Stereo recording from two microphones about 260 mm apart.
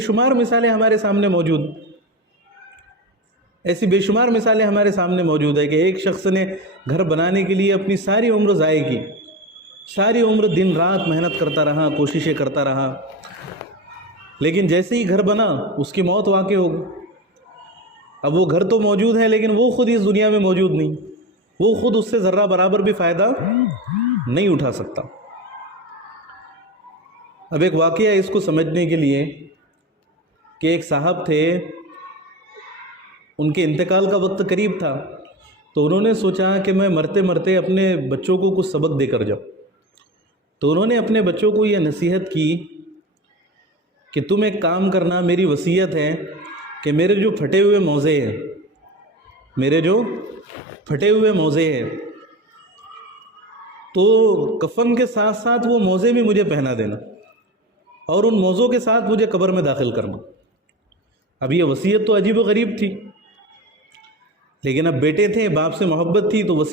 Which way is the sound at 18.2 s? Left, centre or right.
Right.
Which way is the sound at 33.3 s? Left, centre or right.
Right.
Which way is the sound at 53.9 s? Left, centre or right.
Right.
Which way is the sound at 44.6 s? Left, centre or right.
Right.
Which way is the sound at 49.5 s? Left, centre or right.
Right.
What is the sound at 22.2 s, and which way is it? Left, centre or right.
A man's voice, right.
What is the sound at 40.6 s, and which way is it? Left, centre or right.
A man's voice, right.